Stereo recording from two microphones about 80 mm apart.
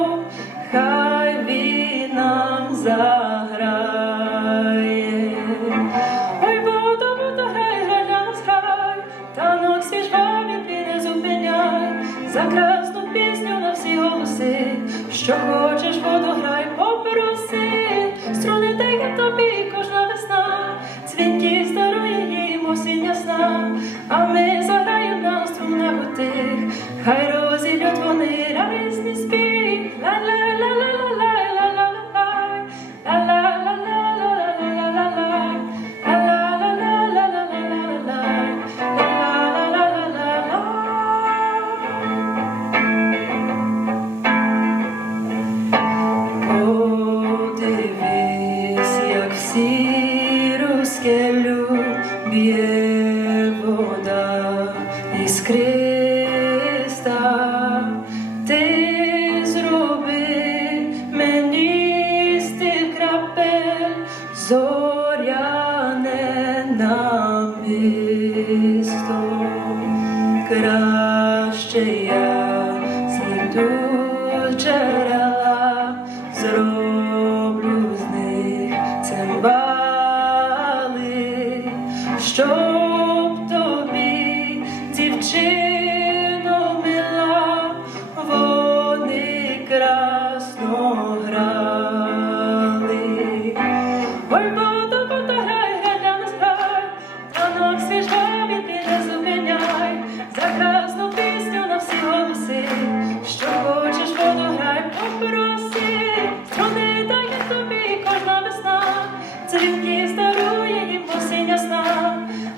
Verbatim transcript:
хай він нам заграє. Ой, буто, буто, грай, грай для нас, грай, танок свій жвавий ти не зупиняй, за красну пісню на всі голоси, що хочеш воду грай, попроси, струни дає тобі кожна весна, цвіньків старої їм осінь ясна, а ми заграємо на струнах отих, хай розілють вони радісний спів. Ла-ла-ла-ла-ла-ла-ла-ла-ла, ла-ла-ла-ла-ла-ла-ла-ла, ла-ла-ла-ла-ла-ла-ла-ла. Подивись, як всі розкелю б'є вода іскриста, ти зроби мені з тих крапель зоряне намисто. Краще я зійду джерела, зроблю з них цимбали, щоб тобі, дівчино мила, вони красно грали. Ой, буто, буто, грай, грай для нас, грай, танок свій жвавий ти не зупиняй, за красну пісню на всі голоси, що хочеш воду грай, попроси, струни дає тобі кожна весна, цвінки старої їм осінь ясна.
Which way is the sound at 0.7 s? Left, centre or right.
Right.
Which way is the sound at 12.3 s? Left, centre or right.
Right.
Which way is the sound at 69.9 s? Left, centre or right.
Right.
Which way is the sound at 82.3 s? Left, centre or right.
Right.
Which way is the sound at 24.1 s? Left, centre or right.
Right.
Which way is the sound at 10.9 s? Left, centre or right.
Right.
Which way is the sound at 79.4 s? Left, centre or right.
Right.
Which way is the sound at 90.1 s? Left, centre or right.
Right.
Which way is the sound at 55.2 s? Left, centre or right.
Right.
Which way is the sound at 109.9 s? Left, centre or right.
Right.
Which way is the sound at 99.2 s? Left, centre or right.
Right.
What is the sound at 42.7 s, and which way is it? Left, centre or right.
Music, right.